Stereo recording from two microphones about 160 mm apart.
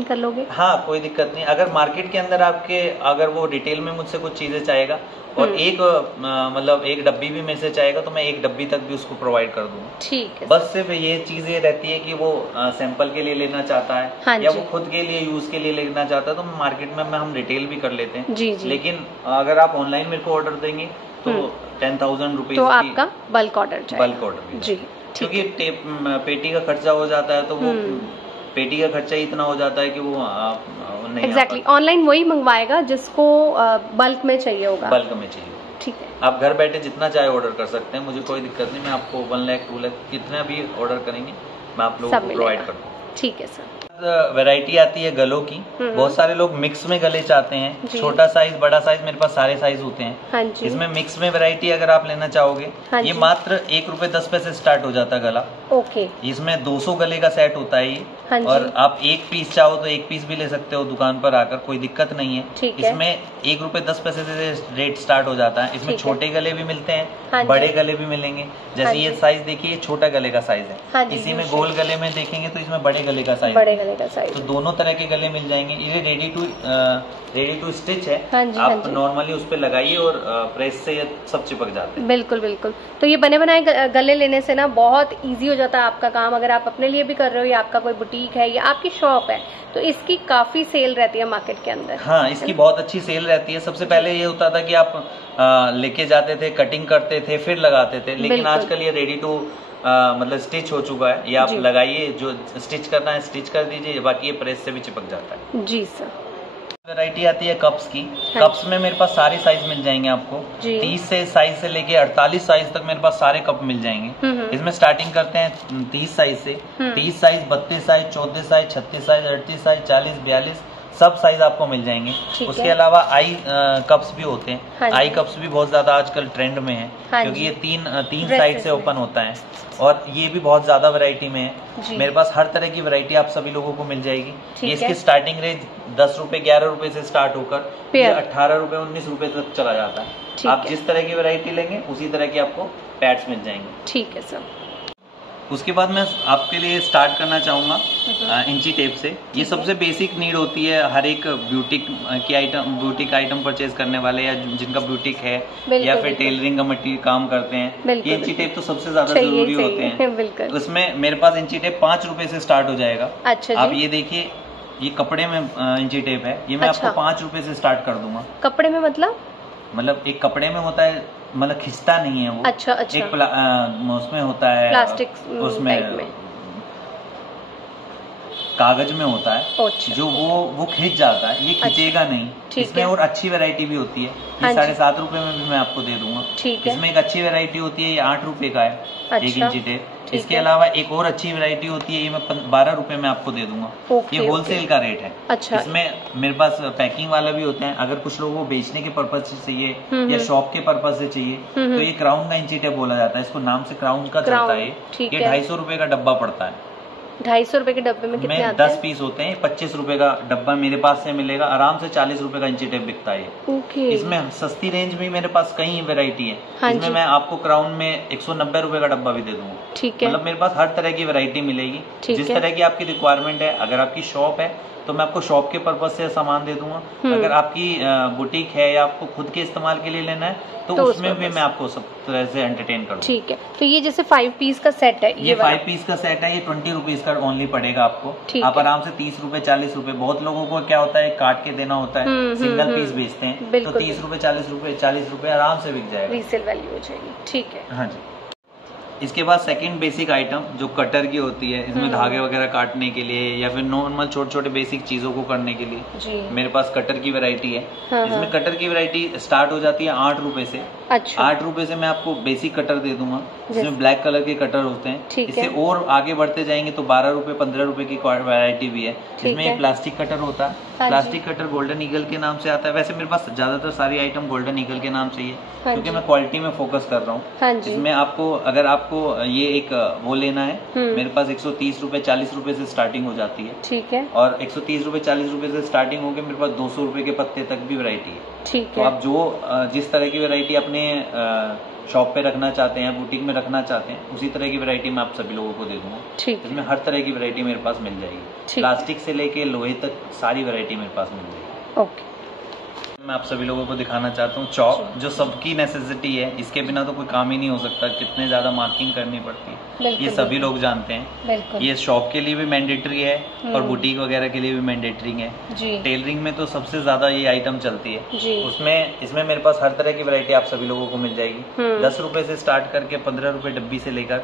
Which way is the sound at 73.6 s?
20° right (ahead or behind).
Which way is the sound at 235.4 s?
15° left (ahead or behind).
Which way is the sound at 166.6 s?
Centre (ahead or behind).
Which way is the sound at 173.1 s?
15° right (ahead or behind).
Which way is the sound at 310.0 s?
Centre (ahead or behind).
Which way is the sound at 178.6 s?
15° right (ahead or behind).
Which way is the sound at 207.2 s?
Centre (ahead or behind).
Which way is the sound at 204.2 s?
10° right (ahead or behind).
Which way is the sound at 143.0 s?
5° right (ahead or behind).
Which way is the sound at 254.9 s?
10° left (ahead or behind).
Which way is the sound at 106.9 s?
5° left (ahead or behind).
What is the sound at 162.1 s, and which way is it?
A man's voice, centre (ahead or behind).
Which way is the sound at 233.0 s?
20° right (ahead or behind).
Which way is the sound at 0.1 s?
5° right (ahead or behind).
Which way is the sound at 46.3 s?
5° left (ahead or behind).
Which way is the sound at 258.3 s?
Centre (ahead or behind).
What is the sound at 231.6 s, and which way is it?
A man's voice, 5° right (ahead or behind).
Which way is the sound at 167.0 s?
10° right (ahead or behind).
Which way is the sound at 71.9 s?
5° left (ahead or behind).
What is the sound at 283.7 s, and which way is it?
A man's voice, 15° right (ahead or behind).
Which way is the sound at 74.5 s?
25° left (ahead or behind).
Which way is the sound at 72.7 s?
25° left (ahead or behind).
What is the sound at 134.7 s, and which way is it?
A man's voice, centre (ahead or behind).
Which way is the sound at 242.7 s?
15° left (ahead or behind).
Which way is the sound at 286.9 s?
15° right (ahead or behind).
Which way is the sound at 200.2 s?
20° left (ahead or behind).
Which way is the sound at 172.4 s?
Centre (ahead or behind).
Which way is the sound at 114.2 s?
5° right (ahead or behind).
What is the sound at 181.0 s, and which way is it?
A man's voice, 20° right (ahead or behind).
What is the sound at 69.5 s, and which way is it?
A woman's voice, 10° right (ahead or behind).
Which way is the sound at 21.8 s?
5° right (ahead or behind).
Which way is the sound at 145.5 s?
Centre (ahead or behind).